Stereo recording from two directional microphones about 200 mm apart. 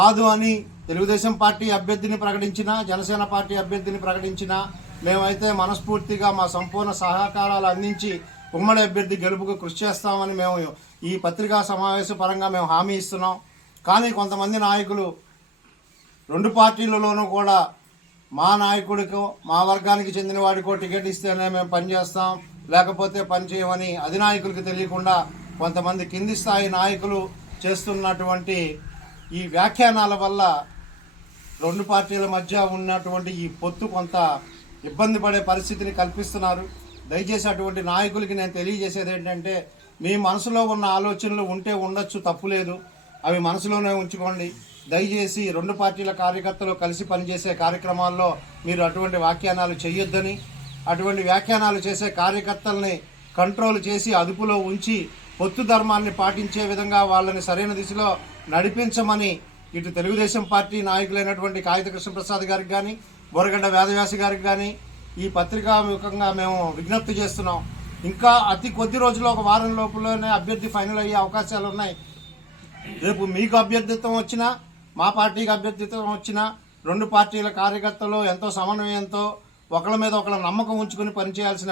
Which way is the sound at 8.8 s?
30° left (ahead or behind).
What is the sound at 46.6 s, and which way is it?
A man's voice, 30° left (ahead or behind).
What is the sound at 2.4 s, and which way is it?
A man's voice, 30° left (ahead or behind).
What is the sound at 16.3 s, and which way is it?
Speech, 30° left (ahead or behind).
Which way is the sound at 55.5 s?
25° left (ahead or behind).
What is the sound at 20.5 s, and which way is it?
A man's voice, 30° left (ahead or behind).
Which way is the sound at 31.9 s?
30° left (ahead or behind).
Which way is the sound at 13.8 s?
30° left (ahead or behind).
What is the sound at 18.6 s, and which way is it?
A man's voice, 30° left (ahead or behind).